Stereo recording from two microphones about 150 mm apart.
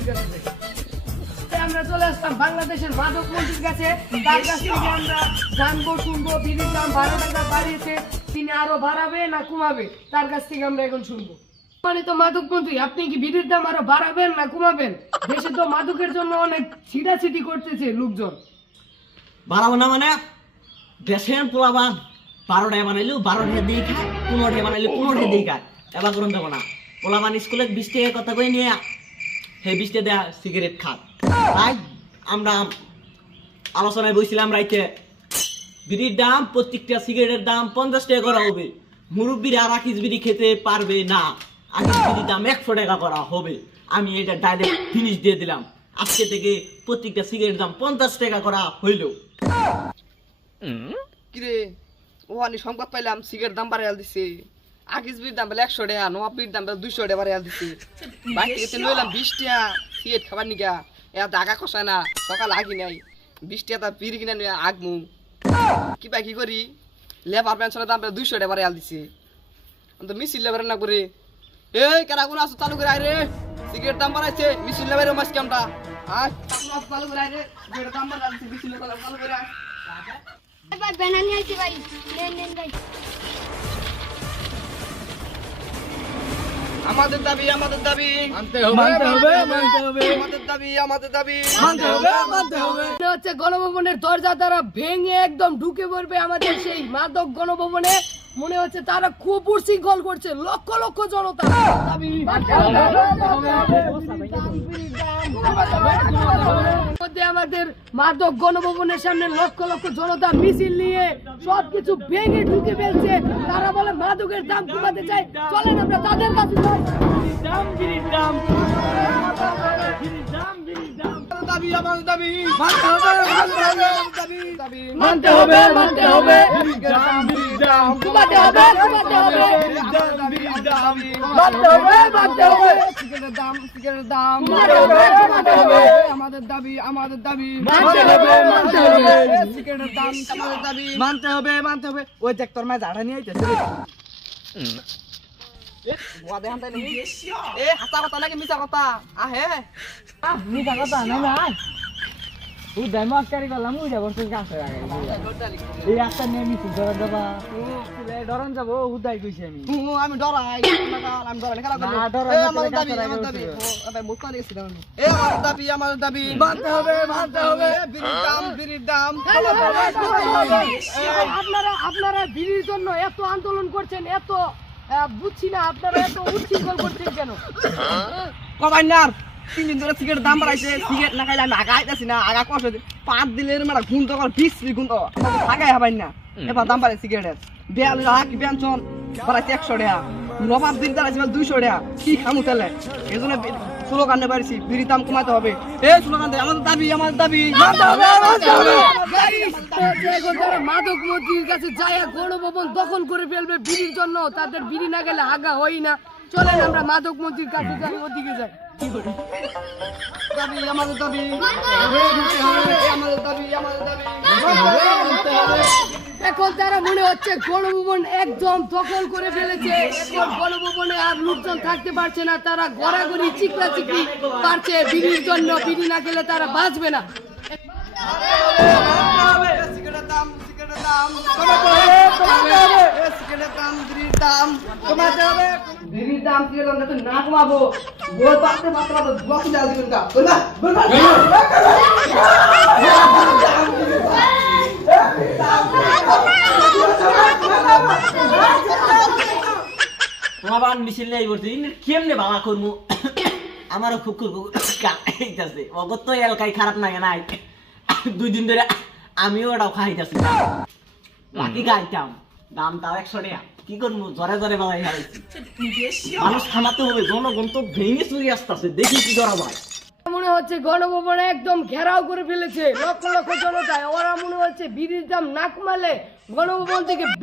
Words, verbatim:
আমরা চলে আসলাম বাংলাদেশের মাদক মন্ত্রীর কাছে। তার কাছ থেকে আমরা জানবো শুনবো বিড়ির দাম বারো টাকা বাড়িয়েছে, তিনি আরো বাড়াবে না কমাবে, তার কাছ থেকে আমরা এখন শুনবো। মানে তো মাদক মন্ত্রী, আপনি কি বিড়ির দাম আরো বাড়াবেন না কমাবেন? দেশে তো মাদকের জন্য অনেক ছিটাছিটি করতেছে লোকজন। বাড়াবো না মানে দেশের পোলাবান বারোটায় বানাইলেও বারোটায় দিয়ে খায়, পনেরোটায় বানাইলে পনেরোটায় দিয়ে খায়। এবার করুন দেবো না পোলাবান স্কুলে বিশ টাকা কথা কই নিয়ে সেই বিশ টাকা দেয়া সিগারেট খাত। তাই আমরা আলোচনায় বসছিলাম রাইতে বিড়ির দাম প্রত্যেকটা সিগারেটের দাম পঞ্চাশ টাকা করা হবে। মুরব্বীরা আর আকিস বিড়ি খেতে পারবে না, আকিস বিড়ির দাম একশো টাকা করা হবে। আমি এটা ডাইরেক্ট ফিনিশ দিয়ে দিলাম। আজকে থেকে প্রত্যেকটা সিগারেটের দাম পঞ্চাশ টাকা করা হইল। কিরে ও আমি সংবাদ পাইলাম সিগারেট দাম বাড়াইয়া দিছে, আকিস বিড়ির দাম বলে একশো টাকা, নবাব বিড়ির দাম বলে দুইশো টাকা বাড়াইয়া দিছে। বাইক থেকে লইলাম বিশ টাকা সিগারেট খাবার নিকা, এরা দাগা কষায় না, সকাল আগি নাই বিশ টাকা তার বিড়ি কিনা নিয়ে আগমু কি পাই কি করি। লেবার পেনশনের দাম দুইশো টাকা বাড়াইয়া দিছে, তো মিছিল লেবার না করে এই কারা কোন আসো চালু করে আয় রে, সিগারেট দাম বাড়াইছে মিছিল লেবারের মাস কেমটা আয় চালু করে আয় রে, সিগারেট দাম বাড়াইছে মিছিল লেবার চালু করে আয়। ভাই বেনানি আইছে ভাই, নেন নেন ভাই। আমাদের দাবি আমাদের দাবি মানতে হবে মানতে হবে মানতে হবে, আমাদের দাবি আমাদের দাবি মানতে হবে মানতে হবে। হচ্ছে গণভবনের দরজা তারা ভেঙে একদম ঢুকে পড়বে আমাদের সেই মাদক গণভবনে। মনে হচ্ছে তারা খুব উচ্ছৃঙ্খল করছে, লক্ষ লক্ষ জনতা। আমাদের মাদক গণভবনের সামনে লক্ষ লক্ষ জনতা মিছিল নিয়ে সবকিছু ভেঙে ঢুকে ফেলছে। তারা বলে মাদকের দাম কমাতে চাই, চলেন আমরা তাদের কাছে যাই। মানতে হবে মানতে হবে, কমাতে হবে কমাতে হবে, মানতে হবে মানতে হবে, সিগারেটের দাম সিগারেটের দাম কমাতে হবে কমাতে হবে, আমাদের দাবি আমাদের দাবি মানতে হবে মানতে হবে, সিগারেটের দাম আমাদের দাবি মানতে হবে মানতে হবে। ওই দেখ তোর মা ঝাড়া নিয়ে আইতেছে এ ওয়াদে হানতে নেই এ হাসা কথা নাকি মিছা কথা আহে আ মিছা কথা না ভাই ও দেমাক কারি গলাম ওই যাব তোর কাছে আগে এই একটা নিয়ে মিছি ধরে দেবা ও পুরে ডরন যাব উদাই কইছি আমি ও আমি ডরাই আমি ডরাই খেলা করব এ আমাদের দাবি আমাদের দাবি ও আবার মুখ করে গেছি এ আমাদের দাবি আমাদের দাবি মানতে হবে মানতে হবে, বিড়ির দাম বিড়ির দাম আপনারা আপনারা বিড়ির জন্য এত আন্দোলন করছেন, এত বুঝছি না আপনারা এত উচ্ছৃঙ্খল করছেন কেন? কমাইনার তিন দিন ধরে সিগারেটের দাম বাড়াইছে, সিগারেট না খাইলে আমি আগা আইতাছি না, আগা কষ্ট পাঁচ দিলে মানে গুণ তো বিশ গুণ তো আগাই হবাই না। এবার দাম বাড়াই সিগারেটের বেল হাকি পেনশন বাড়াইছে একশো টাকা, নবাব বিড়ি দাঁড়াইছে দুইশো টাকা, কি খামু তাহলে? এই জন্য স্লোগান নিয়ে পারছি বিড়ির দাম কমাতে হবে। এই স্লোগান দেয় আমাদের দাবি আমাদের দাবি মাদক মন্ত্রীর কাছে যায় গণভবন দখল করে ফেলবে বিড়ির জন্য, তাদের বিড়ি না গেলে আগা হয় না। চলেন আমরা মাদক মন্ত্রীর কাছে যাই, ওদিকে যাই। দাবি আমাদের দাবি আমাদের দাবি আমাদের দাবি। এখন তারা মনে হচ্ছে গণভবন একদম দখল করে ফেলেছে, এখন গণভবনে আর লোকজন থাকতে পারছে না, তারা গড়াগড়ি চিকলা চিকলি পারছে বিড়ির জন্য, বিড়ি না খেলে তারা বাঁচবে না। না কমাবো বল পাতে পাতে পাতে ব্লক দাও দিবেন কা বলবা বলবা বাবান মিছিল নাই বলতে কেমনে বাবা করমু আমারও খুব খুব খাইতাছে অগত এলাকায় খারাপ লাগে নাই দুই দিন ধরে আমিও ওটাও খাইতাছি লাকি খাইতাম দাম তাও একশো টাকা কি করবো জরে জরে বাবাই হারাইছি মানুষ থামাতে হবে জনগণ তো ভেঙে চুরি আসতেছে দেখি কি করা ভাই মনে হচ্ছে গণভবনে একদম ঘেরাও করে ফেলেছে লক্ষ লক্ষ জনতা ওরা মনে হচ্ছে বিড়ির দাম না কমালে গণভবন থেকে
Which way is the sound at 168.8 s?
45° left (ahead or behind).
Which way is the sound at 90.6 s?
45° left (ahead or behind).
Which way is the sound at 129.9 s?
90° left.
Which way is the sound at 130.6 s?
90° left.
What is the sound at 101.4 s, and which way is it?
A man's voice, centre (ahead or behind).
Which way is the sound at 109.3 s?
Centre (ahead or behind).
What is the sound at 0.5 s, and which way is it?
Music, centre (ahead or behind).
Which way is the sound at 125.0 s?
50° left (ahead or behind).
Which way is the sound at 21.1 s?
40° left (ahead or behind).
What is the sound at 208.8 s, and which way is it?
Speech, centre (ahead or behind).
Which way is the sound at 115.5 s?
45° left (ahead or behind).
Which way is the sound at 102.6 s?
45° left (ahead or behind).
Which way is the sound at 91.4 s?
Centre (ahead or behind).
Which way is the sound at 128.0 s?
80° left.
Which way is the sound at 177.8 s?
Centre (ahead or behind).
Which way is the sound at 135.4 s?
90° left.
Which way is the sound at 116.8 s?
Centre (ahead or behind).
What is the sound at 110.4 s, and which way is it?
Speech, 50° left (ahead or behind).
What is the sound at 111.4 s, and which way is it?
Speech, 25° left (ahead or behind).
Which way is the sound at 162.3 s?
35° left (ahead or behind).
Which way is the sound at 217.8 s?
25° left (ahead or behind).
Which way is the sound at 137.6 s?
90° left.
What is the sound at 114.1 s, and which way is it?
Speech, 45° left (ahead or behind).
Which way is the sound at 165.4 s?
40° left (ahead or behind).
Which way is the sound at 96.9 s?
35° left (ahead or behind).